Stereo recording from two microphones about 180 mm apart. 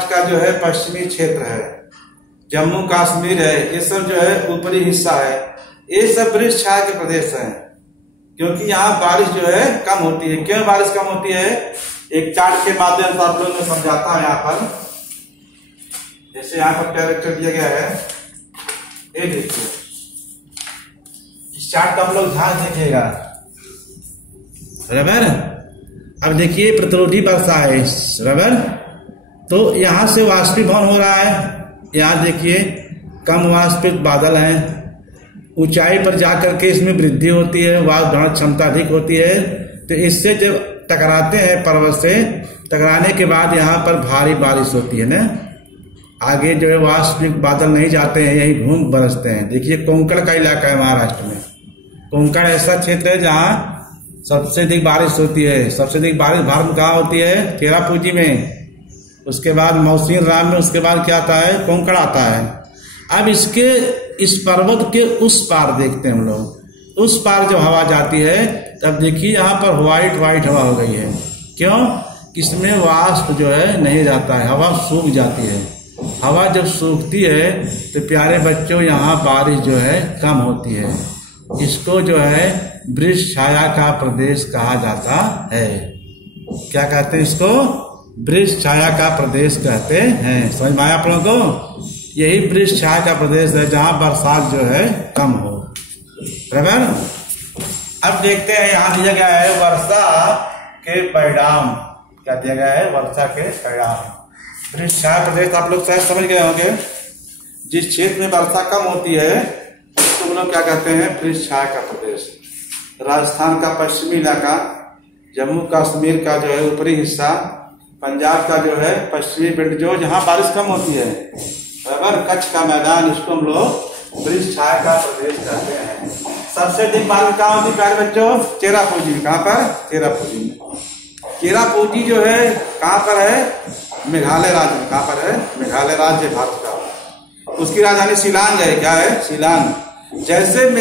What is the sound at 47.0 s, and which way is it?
A man's voice, 60° right (ahead or behind).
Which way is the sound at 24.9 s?
65° right (ahead or behind).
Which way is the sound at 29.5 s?
60° right (ahead or behind).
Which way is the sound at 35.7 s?
60° right (ahead or behind).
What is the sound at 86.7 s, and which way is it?
A man's voice, 60° right (ahead or behind).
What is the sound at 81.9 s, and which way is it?
A man's voice, 70° right (ahead or behind).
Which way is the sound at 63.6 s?
60° right (ahead or behind).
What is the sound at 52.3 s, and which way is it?
A man's voice, 65° right (ahead or behind).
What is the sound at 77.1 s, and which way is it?
A man's voice, 75° right (ahead or behind).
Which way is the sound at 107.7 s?
30° right (ahead or behind).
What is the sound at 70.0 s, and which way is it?
A man's voice, 70° right (ahead or behind).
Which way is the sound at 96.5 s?
60° right (ahead or behind).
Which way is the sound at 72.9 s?
30° right (ahead or behind).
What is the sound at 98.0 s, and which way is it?
A man's voice, 70° right (ahead or behind).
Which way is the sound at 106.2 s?
30° right (ahead or behind).